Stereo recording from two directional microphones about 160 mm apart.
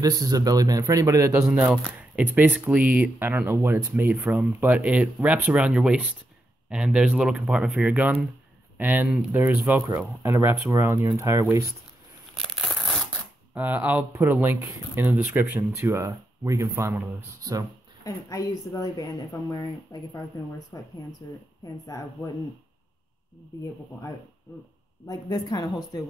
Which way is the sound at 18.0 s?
20° left (ahead or behind).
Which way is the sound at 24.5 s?
20° left (ahead or behind).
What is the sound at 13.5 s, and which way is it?
Speech, 10° right (ahead or behind).